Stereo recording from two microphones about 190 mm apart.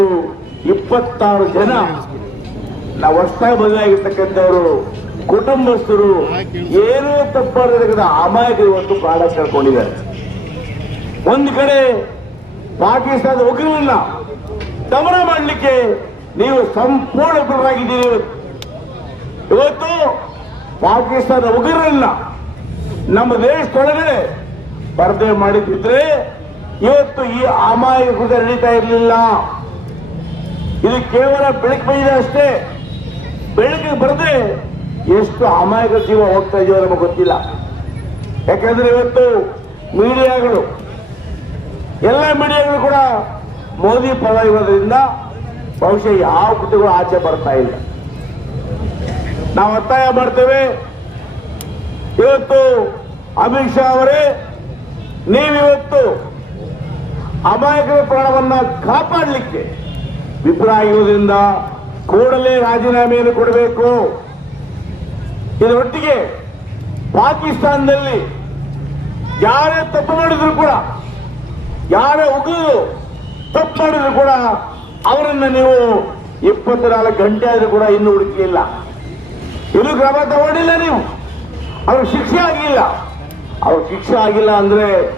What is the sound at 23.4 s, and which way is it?
A man's voice, 10° left (ahead or behind).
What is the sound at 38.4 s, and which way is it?
A man's voice, 10° left (ahead or behind).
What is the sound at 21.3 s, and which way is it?
A man's voice, 10° left (ahead or behind).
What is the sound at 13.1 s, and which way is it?
A man's voice, 20° left (ahead or behind).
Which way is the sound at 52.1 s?
10° left (ahead or behind).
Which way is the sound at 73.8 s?
10° left (ahead or behind).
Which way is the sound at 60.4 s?
15° left (ahead or behind).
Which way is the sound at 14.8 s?
10° left (ahead or behind).